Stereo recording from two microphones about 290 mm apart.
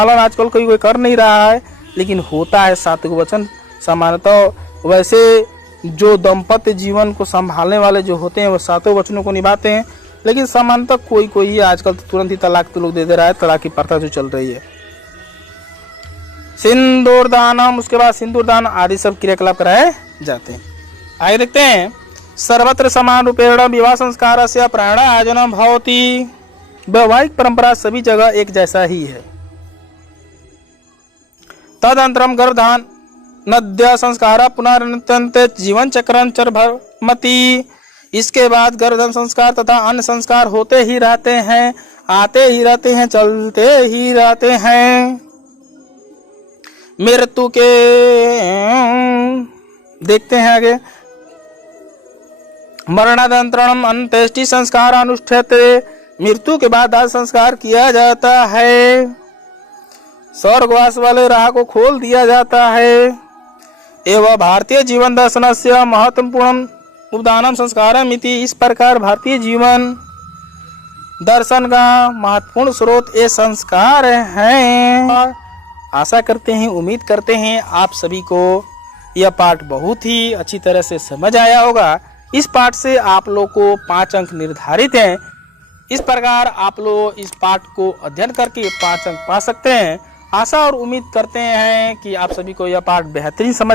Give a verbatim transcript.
पालन आजकल कोई कोई कर नहीं रहा है, लेकिन होता है सात्विक भोजन सामान्यतः। वैसे जो दंपत्य जीवन को संभालने वाले जो होते हैं वो सातों वचनों को निभाते हैं, लेकिन सामान्यतः कोई कोई ही आजकल तो तुरंत ही तलाक तो लोग दे दे रहा है, तलाक की प्रथा जो चल रही है। सिंदूर दानम, उसके बाद सिंदूर दान आदि सब क्रियाकलाप कराए जाते हैं। आगे देखते हैं, सर्वत्र समान रूपेण विवाह संस्कार से प्राण आयोजन भवति। वैवाहिक परंपरा सभी जगह एक जैसा ही है। तदनंतरम गर्भधान नद्य संस्कार पुनरत्यंत जीवन चक्रं चरभमति। इसके बाद गर्भधान संस्कार तथा अन्य संस्कार होते ही रहते हैं, आते ही रहते हैं, चलते ही रहते हैं। मृत्यु के देखते हैं आगे, मरणानंतरम अंत्येष्टि संस्कार अनुष्ठियते। मृत्यु के बाद दाह संस्कार किया जाता है। स्वर्गवास वाले राह को खोल दिया जाता है। एवं भारतीय जीवन दर्शन से महत्वपूर्ण उपदानम संस्कारम इति। इस प्रकार भारतीय जीवन दर्शन का महत्वपूर्ण स्रोत ये संस्कार हैं। आशा करते हैं, उम्मीद करते हैं आप सभी को यह पाठ बहुत ही अच्छी तरह से समझ आया होगा। इस पाठ से आप लोग को पाँच अंक निर्धारित हैं। इस प्रकार आप लोग इस पाठ को अध्ययन करके पाँच अंक पा सकते हैं। आशा और उम्मीद करते हैं कि आप सभी को यह पाठ बेहतरीन समझ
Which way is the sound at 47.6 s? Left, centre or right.
Centre.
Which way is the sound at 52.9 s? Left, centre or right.
Centre.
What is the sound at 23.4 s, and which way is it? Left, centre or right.
Speech, centre.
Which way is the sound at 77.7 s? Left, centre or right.
Centre.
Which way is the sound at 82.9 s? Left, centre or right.
Centre.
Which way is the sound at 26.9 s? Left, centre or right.
Centre.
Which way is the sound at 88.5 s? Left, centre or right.
Centre.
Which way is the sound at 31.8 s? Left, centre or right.
Centre.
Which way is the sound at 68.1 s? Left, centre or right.
Centre.